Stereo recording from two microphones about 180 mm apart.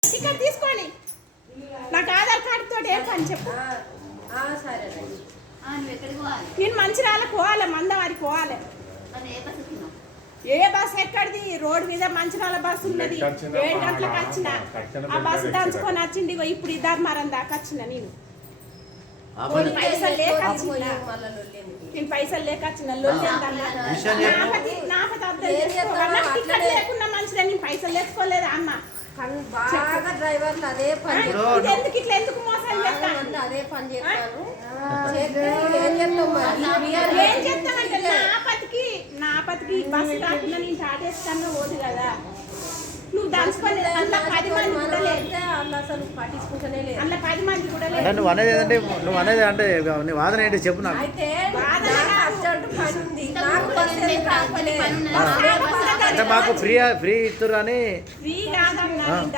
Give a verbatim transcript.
ఇక్కడ తీసుకోండి. నాకు ఆధార్ కార్డు తోటి ఏ పని చెప్పు. నేను మంచిర్యాలకు పోవాలి, మందవారికి పోవాలి. ఏ బస్సు ఎక్కడిది? రోడ్డు మీద మంచిర్యాల బస్సు ఉన్నది. ఏడు గంటలకు వచ్చిన ఆ బస్సు దంచుకొని వచ్చింది. ఇప్పుడు ఈ ధర్మారం దాకా వచ్చిన. నేను పైసలు లేక వచ్చిన నేను పైసలు లేక వచ్చిన లేకున్నా మంచిదే. నేను పైసలు తెచ్చుకోలేదా అమ్మ? బాగా డ్రైవర్లు అదే పని. ఎందుకు ఇట్లా ఎందుకు మోసం చేస్తాను? అదే పని చేస్తాను. ఏం చెప్తానంటే నా పతికి నా పతికి బస్సు కాకుండా నేను టాటేస్తాను పోదు కదా. నువ్వు దంచుకొని అందులో పది మంది కూడా లేదు. అందులో అసలు పట్టించుకుంటూనే లేదు. అందులో పది మంది కూడా లేదు. నువ్వు అనేది ఏంటంటే నువ్వు అనేది అంటే నీ వాదన ఏంటి చెప్పు నాకు. అయితే అంటే మాకు ఫ్రీ ఫ్రీ ఇస్తున్నారు అని ఫ్రీ కాదన్నా.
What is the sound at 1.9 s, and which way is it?
A woman's voice, 15° left (ahead or behind).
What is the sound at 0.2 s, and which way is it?
A child's voice, 15° left (ahead or behind).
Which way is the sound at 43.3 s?
10° left (ahead or behind).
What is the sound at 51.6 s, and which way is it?
Speech, 15° left (ahead or behind).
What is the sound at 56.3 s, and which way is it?
Speech, 5° left (ahead or behind).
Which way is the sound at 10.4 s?
15° left (ahead or behind).